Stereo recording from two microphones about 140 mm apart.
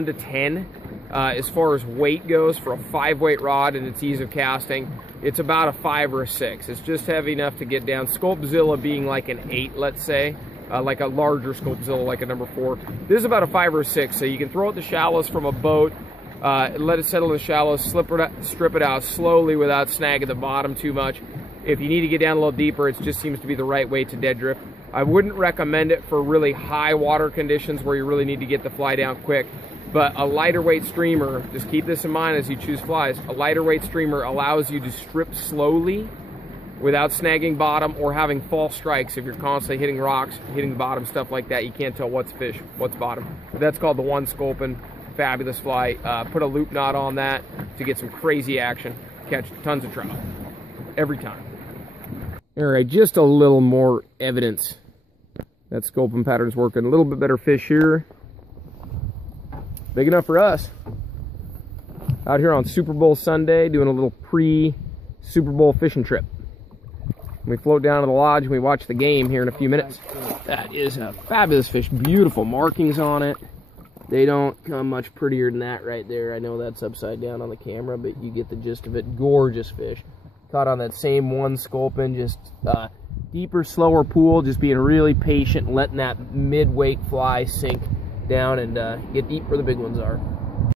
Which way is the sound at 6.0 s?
25° right (ahead or behind).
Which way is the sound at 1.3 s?
25° right (ahead or behind).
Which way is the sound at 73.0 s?
35° left (ahead or behind).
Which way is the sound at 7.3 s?
30° right (ahead or behind).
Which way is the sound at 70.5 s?
35° left (ahead or behind).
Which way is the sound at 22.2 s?
30° right (ahead or behind).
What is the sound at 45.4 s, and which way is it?
Speech, 20° right (ahead or behind).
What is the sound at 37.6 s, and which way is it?
Speech, 35° right (ahead or behind).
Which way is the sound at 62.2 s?
30° left (ahead or behind).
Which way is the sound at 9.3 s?
70° left (ahead or behind).